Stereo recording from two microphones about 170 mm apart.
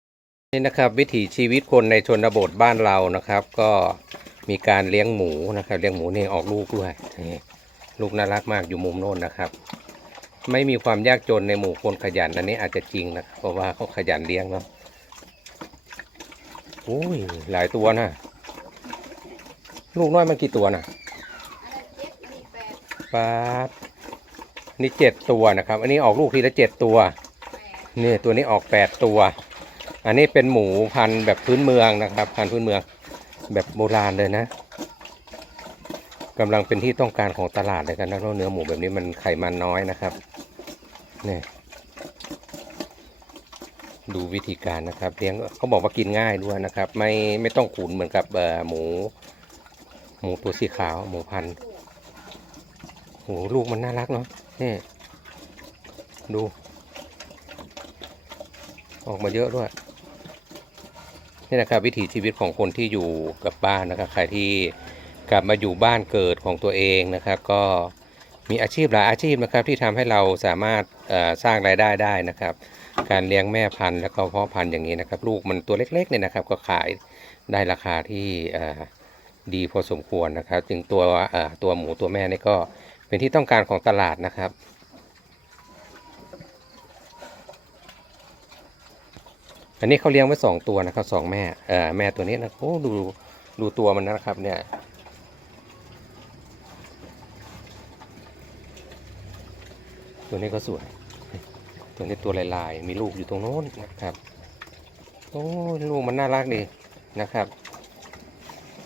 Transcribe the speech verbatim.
นี่นะครับวิถีชีวิตคนในชนบทบ้านเรานะครับก็มีการเลี้ยงหมูนะครับเลี้ยงหมูนี่ออกลูกด้วยนี่ลูกน่ารักมากอยู่มุมโน้นนะครับไม่มีความยากจนในหมู่คนขยันอันนี้อาจจะจริงนะเพราะว่าเขาขยันเลี้ยงเนาะโอ้ยหลายตัวนะลูกน้อยมันกี่ตัวนะปาดนี่เจ็ดตัวนะครับอันนี้ออกลูกทีละเจ็ดตัวนี่ตัวนี้ออกแปดตัวอันนี้เป็นหมูพันธุ์แบบพื้นเมืองนะครับพันธุ์พื้นเมืองแบบโบราณเลยนะกำลังเป็นที่ต้องการของตลาดเลยกันนะเพราะเนื้อหมูแบบนี้มันไขมันน้อยนะครับนี่ดูวิธีการนะครับเลี้ยงเขาบอกว่ากินง่ายด้วยนะครับไม่ไม่ต้องขุนเหมือนกับหมูหมูตัวสีขาวหมูพันธุ์โหลูกมันน่ารักเนาะนี่ดูออกมาเยอะด้วยนี่นะครับวิถีชีวิตของคนที่อยู่กับบ้านนะครับใครที่กลับมาอยู่บ้านเกิดของตัวเองนะครับก็มีอาชีพหลายอาชีพนะครับที่ทำให้เราสามารถสร้างรายได้ได้นะครับการเลี้ยงแม่พันธุ์แล้วก็เพาะพันธุ์อย่างนี้นะครับลูกมันตัวเล็กๆเนี่ยนะครับก็ขายได้ราคาที่ดีพอสมควรนะครับจึงตัวตัวหมูตัวแม่นี่ก็เป็นที่ต้องการของตลาดนะครับอันนี้เขาเลี้ยงไว้สองตัวนะครับสองแม่เอ่อแม่ตัวนี้นะโอ้ดูดูตัวมันนะครับเนี่ยตัวนี้ก็สวยตัวนี้ตัวลายๆมีลูกอยู่ตรงโน้นนะครับโอ้ลูกมันน่ารักดีนะครับ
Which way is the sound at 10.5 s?
10° right (ahead or behind).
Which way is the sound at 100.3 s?
10° right (ahead or behind).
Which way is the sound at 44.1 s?
10° right (ahead or behind).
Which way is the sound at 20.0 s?
20° right (ahead or behind).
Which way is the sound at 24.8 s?
5° right (ahead or behind).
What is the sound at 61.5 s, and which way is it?
Speech, 10° right (ahead or behind).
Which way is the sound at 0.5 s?
Centre (ahead or behind).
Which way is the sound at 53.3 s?
10° right (ahead or behind).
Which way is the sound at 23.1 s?
15° right (ahead or behind).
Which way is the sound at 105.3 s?
10° right (ahead or behind).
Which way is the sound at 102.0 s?
5° right (ahead or behind).